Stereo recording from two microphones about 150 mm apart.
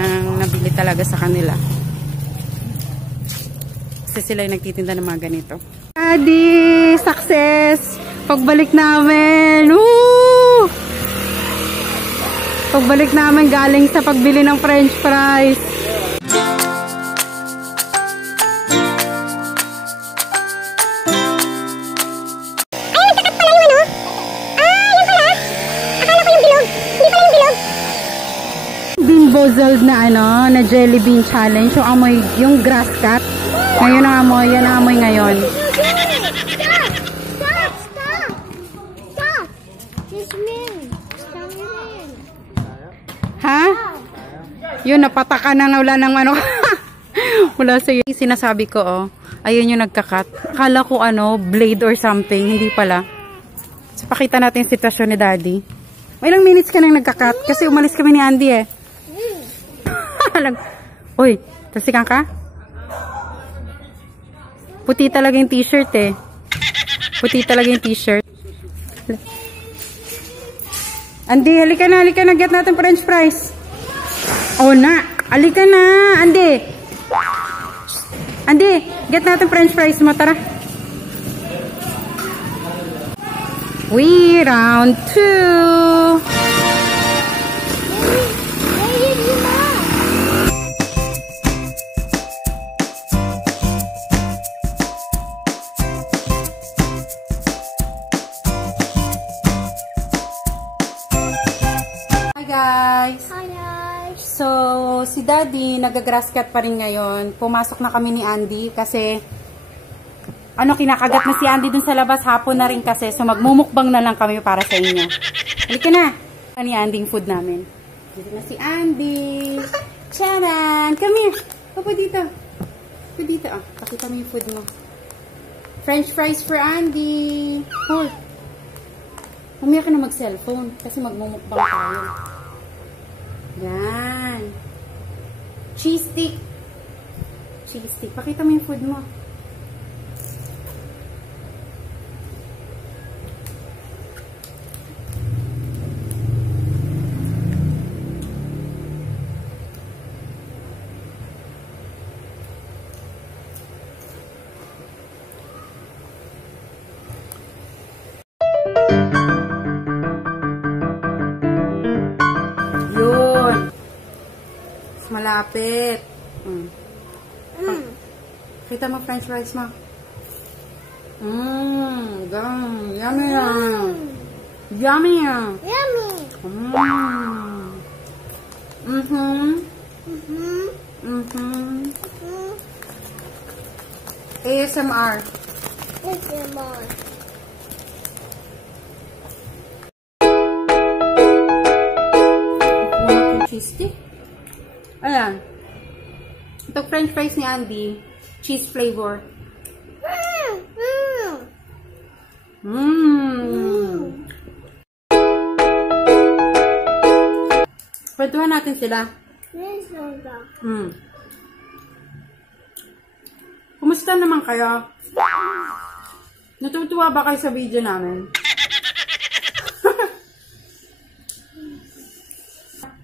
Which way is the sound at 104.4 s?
25° left (ahead or behind).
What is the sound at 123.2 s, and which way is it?
Speech, 20° left (ahead or behind).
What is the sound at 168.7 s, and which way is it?
A woman's voice, 15° left (ahead or behind).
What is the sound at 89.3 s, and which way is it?
Chainsaw, 10° left (ahead or behind).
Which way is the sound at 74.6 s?
10° left (ahead or behind).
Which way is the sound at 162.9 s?
15° left (ahead or behind).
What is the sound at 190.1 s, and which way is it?
Music, 10° right (ahead or behind).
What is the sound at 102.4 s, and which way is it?
Music, 20° left (ahead or behind).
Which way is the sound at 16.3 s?
Centre (ahead or behind).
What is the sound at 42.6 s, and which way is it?
Basketball bounce, 40° left (ahead or behind).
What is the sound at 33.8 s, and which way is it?
Speech, 5° right (ahead or behind).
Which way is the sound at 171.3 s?
20° left (ahead or behind).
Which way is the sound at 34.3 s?
10° right (ahead or behind).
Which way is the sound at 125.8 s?
25° left (ahead or behind).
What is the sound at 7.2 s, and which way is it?
Speech, 10° right (ahead or behind).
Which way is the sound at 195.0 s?
10° left (ahead or behind).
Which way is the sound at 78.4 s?
15° left (ahead or behind).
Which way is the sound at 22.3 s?
Centre (ahead or behind).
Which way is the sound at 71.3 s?
20° left (ahead or behind).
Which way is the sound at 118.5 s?
20° left (ahead or behind).